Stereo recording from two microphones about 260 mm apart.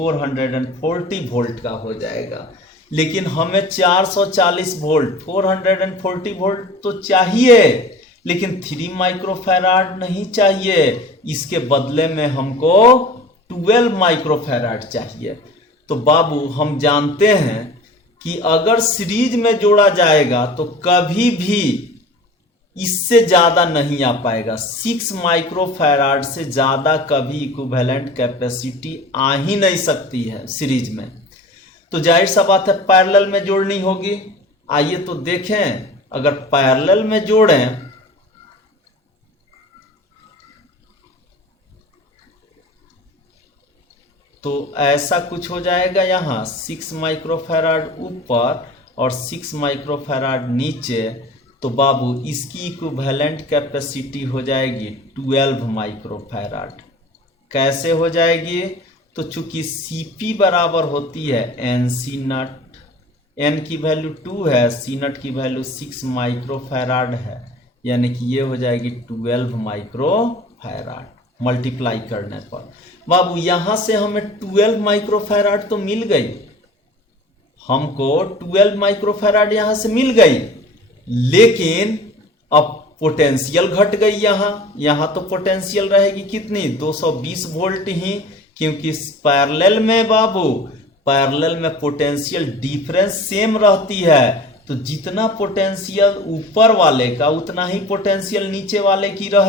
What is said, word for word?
Four hundred forty volt का हो जाएगा, लेकिन हमें चार सौ चालीस volt four hundred forty volt तो चाहिए, लेकिन थ्री माइक्रोफैराड नहीं चाहिए। इसके बदले में हमको ट्वेल्व माइक्रोफैराड चाहिए। तो बाबू हम जानते हैं कि अगर सीरीज में जोड़ा जाएगा तो कभी भी इससे ज्यादा नहीं आ पाएगा। सिक्स माइक्रोफैराड से ज्यादा कभी इक्विवेलेंट कैपेसिटी आ ही नहीं सकती है सीरीज में। तो जाहिर सा बात है पैरेलल में जोड़नी होगी। आइए तो देखें, अगर पैरेलल में जोड़ें तो ऐसा कुछ हो जाएगा, यहां सिक्स माइक्रोफैराड ऊपर और सिक्स माइक्रोफैराड नीचे। तो बाबू इसकी इक्विवेलेंट कैपेसिटी हो जाएगी ट्वेल्व माइक्रोफैराड। कैसे हो जाएगी? तो चूंकि सीपी बराबर होती है एन सी नट, एन की वैल्यू टू है, सी नट की वैल्यू सिक्स माइक्रोफैराड है, यानी कि ये हो जाएगी ट्वेल्व माइक्रोफैराड मल्टीप्लाई करने पर। बाबू यहां से हमें ट्वेल्व माइक्रोफैराड तो मिल गई, हमको ट्वेल्व माइक्रोफैराड यहां से मिल गई, लेकिन अब पोटेंशियल घट गई। यहां यहां तो पोटेंशियल रहेगी कितनी? दो सौ बीस वोल्ट ही, क्योंकि पैरेलल में बाबू पैरेलल में पोटेंशियल डिफरेंस सेम रहती है। तो जितना पोटेंशियल ऊपर वाले का उतना ही पोटेंशियल नीचे वाले की रह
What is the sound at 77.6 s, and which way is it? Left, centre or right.
A man's voice, left.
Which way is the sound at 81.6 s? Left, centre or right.
Left.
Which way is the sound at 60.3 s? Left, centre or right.
Left.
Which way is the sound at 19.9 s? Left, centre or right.
Left.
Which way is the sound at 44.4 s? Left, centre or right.
Left.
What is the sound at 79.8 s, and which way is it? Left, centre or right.
Speech, left.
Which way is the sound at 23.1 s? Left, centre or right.
Left.